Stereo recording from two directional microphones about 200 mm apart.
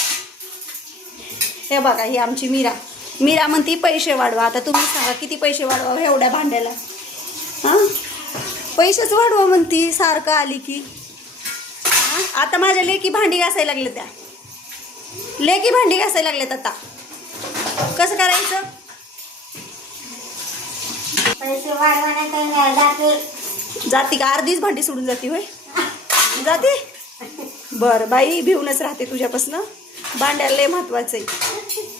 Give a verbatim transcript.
हे बघा ही आमची मीरा. मीरा म्हणती पैसे वाढवा. आता तुम्ही सांगा किती पैसे वाढवा एवढ्या भांड्याला? हां पैसेच वाढवा म्हणती सारखं आली की. हां आता माझ्या लेकी भांडी घासायला लागले, त्या लेकी भांडी घासायला लागलेत. आता कसं करायचं? पैसे वाढवण्यात जाते जाती का? अर्धीच भांडी सोडून जाते होय? जाते. बरं बाई भिवूनच राहते तुझ्यापासनं. भांड्याला लय महत्वाचं आहे.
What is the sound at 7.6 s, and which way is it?
Speech, 30° left (ahead or behind).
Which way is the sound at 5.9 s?
25° left (ahead or behind).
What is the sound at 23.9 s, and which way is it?
A woman's voice, 5° left (ahead or behind).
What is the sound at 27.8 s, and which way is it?
A woman's voice, 5° left (ahead or behind).